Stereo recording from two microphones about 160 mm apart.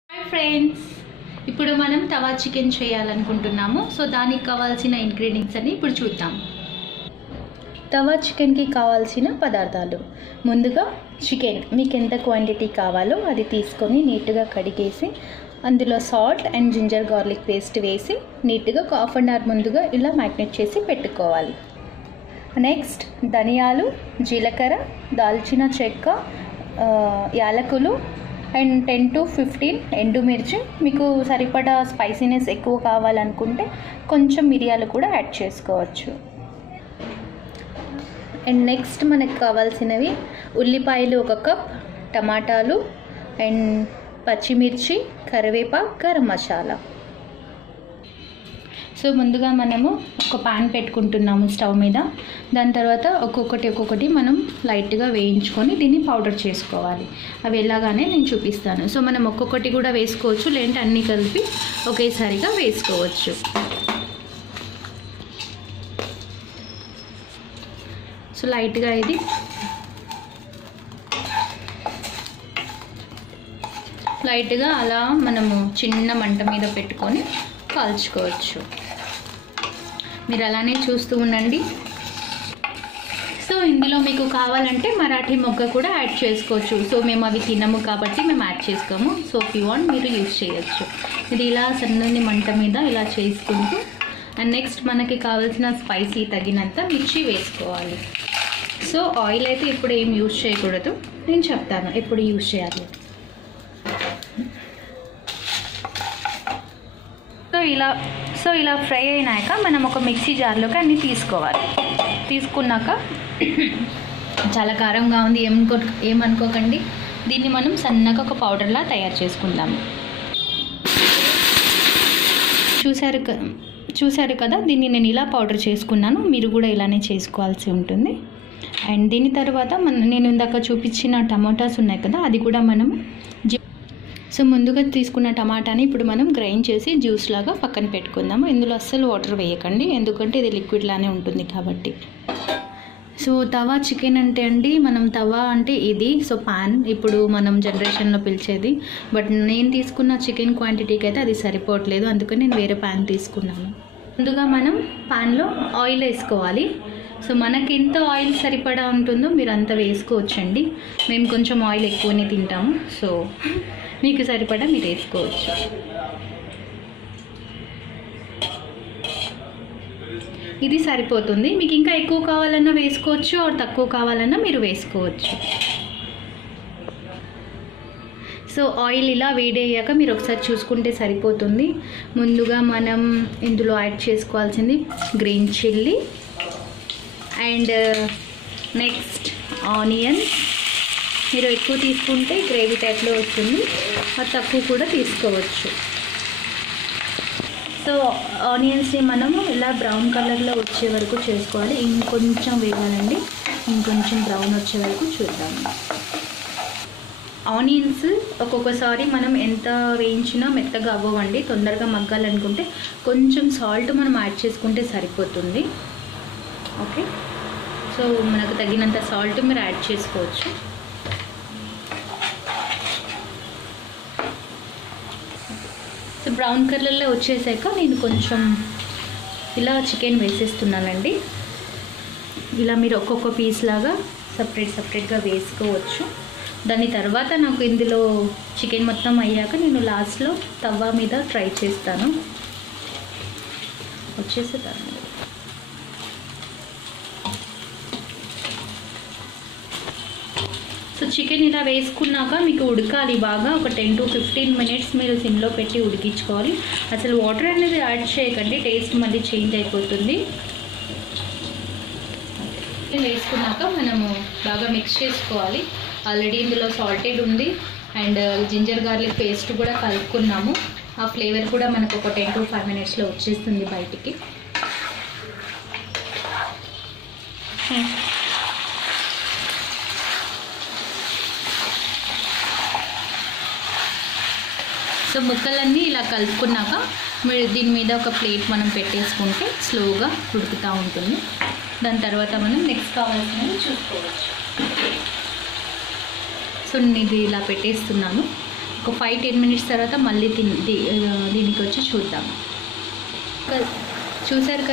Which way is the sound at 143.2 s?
60° left (ahead or behind).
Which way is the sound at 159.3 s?
50° left (ahead or behind).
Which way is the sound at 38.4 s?
15° right (ahead or behind).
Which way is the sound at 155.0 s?
40° left (ahead or behind).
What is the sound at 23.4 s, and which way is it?
A woman's voice, 10° right (ahead or behind).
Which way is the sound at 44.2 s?
15° right (ahead or behind).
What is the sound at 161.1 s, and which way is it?
A woman's voice, 65° left (ahead or behind).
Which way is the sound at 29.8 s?
10° right (ahead or behind).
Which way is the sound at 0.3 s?
60° left (ahead or behind).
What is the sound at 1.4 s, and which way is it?
A woman's voice, 50° left (ahead or behind).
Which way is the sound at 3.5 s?
65° left (ahead or behind).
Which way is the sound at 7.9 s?
20° right (ahead or behind).